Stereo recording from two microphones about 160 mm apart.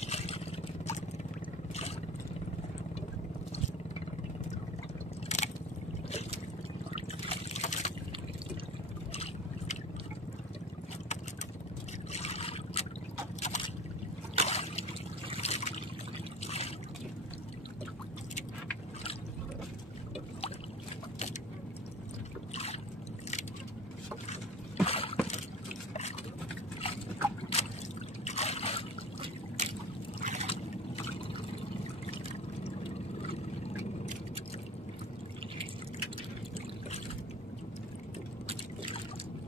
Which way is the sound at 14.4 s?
40° left (ahead or behind).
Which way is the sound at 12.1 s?
40° left (ahead or behind).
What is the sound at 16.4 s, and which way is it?
Boat, 40° left (ahead or behind).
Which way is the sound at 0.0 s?
40° left (ahead or behind).